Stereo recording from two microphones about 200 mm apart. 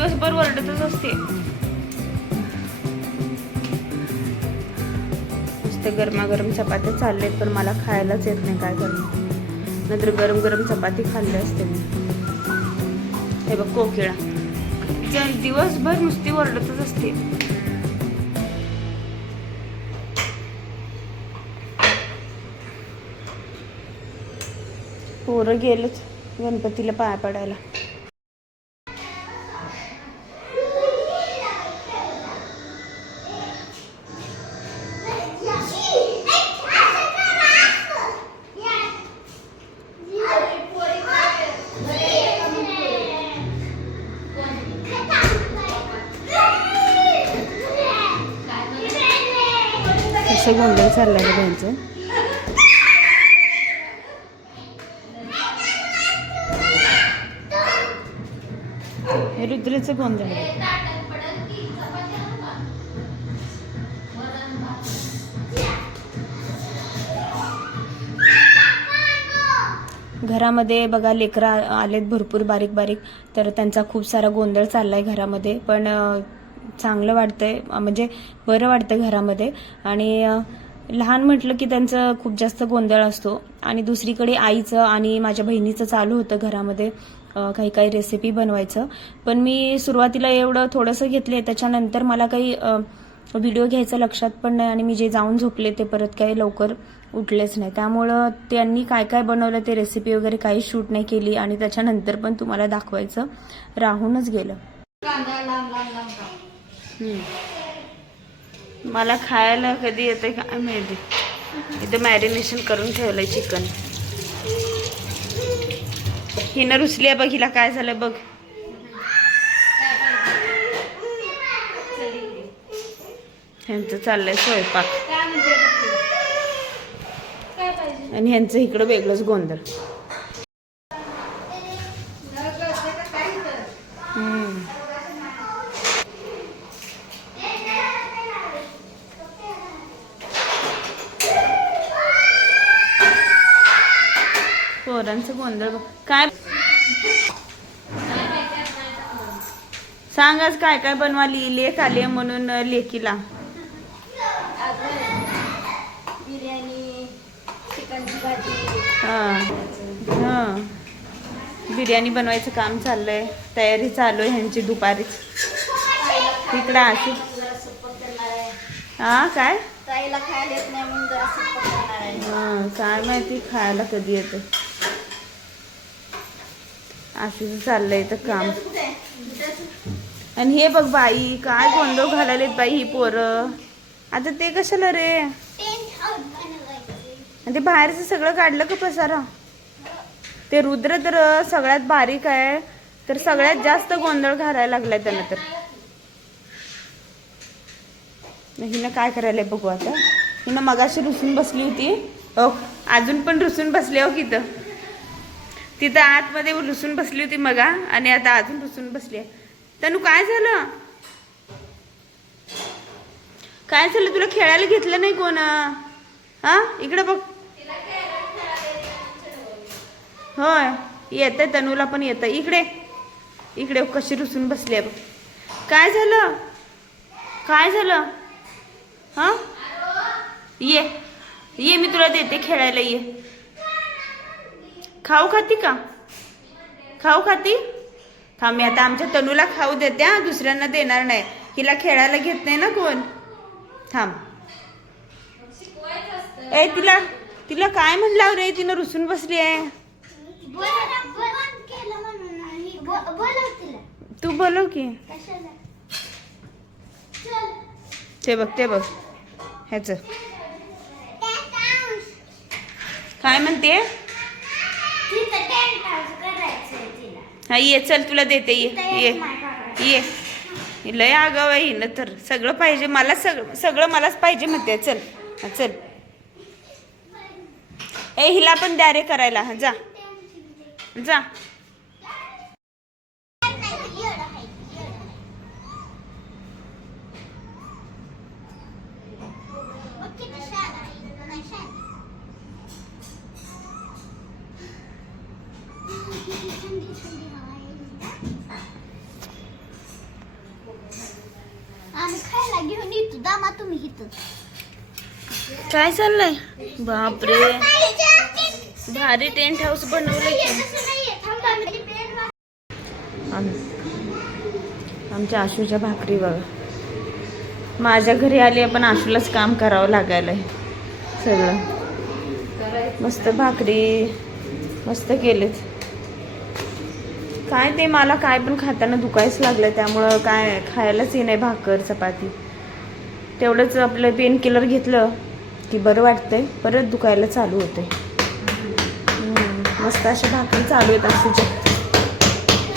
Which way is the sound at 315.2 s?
10° right (ahead or behind).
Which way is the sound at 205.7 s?
Centre (ahead or behind).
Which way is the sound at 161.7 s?
Centre (ahead or behind).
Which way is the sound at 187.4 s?
10° right (ahead or behind).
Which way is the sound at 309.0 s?
5° right (ahead or behind).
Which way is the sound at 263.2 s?
5° right (ahead or behind).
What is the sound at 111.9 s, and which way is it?
Speech, 5° right (ahead or behind).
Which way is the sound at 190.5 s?
10° right (ahead or behind).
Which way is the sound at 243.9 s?
5° right (ahead or behind).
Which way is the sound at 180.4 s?
20° right (ahead or behind).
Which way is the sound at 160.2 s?
Centre (ahead or behind).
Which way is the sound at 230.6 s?
5° right (ahead or behind).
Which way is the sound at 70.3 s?
30° right (ahead or behind).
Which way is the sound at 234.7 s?
10° right (ahead or behind).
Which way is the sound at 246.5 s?
10° left (ahead or behind).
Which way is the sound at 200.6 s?
15° right (ahead or behind).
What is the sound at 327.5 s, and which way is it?
A woman's voice, 10° right (ahead or behind).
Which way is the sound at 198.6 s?
Centre (ahead or behind).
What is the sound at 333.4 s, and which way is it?
A woman's voice, 5° right (ahead or behind).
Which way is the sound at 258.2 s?
Centre (ahead or behind).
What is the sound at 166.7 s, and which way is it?
A woman's voice, 10° right (ahead or behind).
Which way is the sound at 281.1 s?
5° left (ahead or behind).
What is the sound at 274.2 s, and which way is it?
A woman's voice, 5° left (ahead or behind).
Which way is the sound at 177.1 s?
10° right (ahead or behind).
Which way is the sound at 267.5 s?
Centre (ahead or behind).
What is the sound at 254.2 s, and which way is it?
A woman's voice, 5° right (ahead or behind).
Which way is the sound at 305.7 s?
Centre (ahead or behind).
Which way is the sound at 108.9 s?
10° right (ahead or behind).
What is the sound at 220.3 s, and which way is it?
A man's voice, 5° right (ahead or behind).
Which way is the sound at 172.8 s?
20° right (ahead or behind).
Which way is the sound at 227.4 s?
5° right (ahead or behind).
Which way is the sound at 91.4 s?
30° right (ahead or behind).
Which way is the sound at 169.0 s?
Centre (ahead or behind).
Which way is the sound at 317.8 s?
10° right (ahead or behind).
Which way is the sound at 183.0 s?
5° right (ahead or behind).